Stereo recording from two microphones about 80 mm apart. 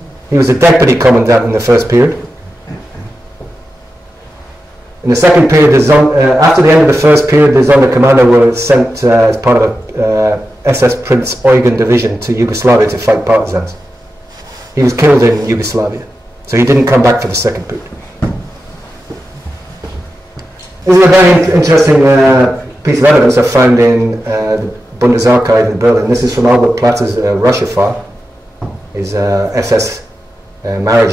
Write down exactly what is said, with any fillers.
He was a deputy commandant in the first period. In the second period, the Zon, uh, after the end of the first period, the Sonderkommando were sent uh, as part of a uh, S S Prince Eugen division to Yugoslavia to fight partisans. He was killed in Yugoslavia, so he didn't come back for the second period. This is a very in interesting uh, piece of evidence I found in uh, the Bundesarchiv in Berlin. This is from Albert Platter's uh, Russia file, his uh, S S uh, marriage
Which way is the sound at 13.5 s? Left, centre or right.
Right.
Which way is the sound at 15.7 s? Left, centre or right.
Right.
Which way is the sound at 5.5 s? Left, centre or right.
Right.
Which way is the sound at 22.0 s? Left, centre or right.
Right.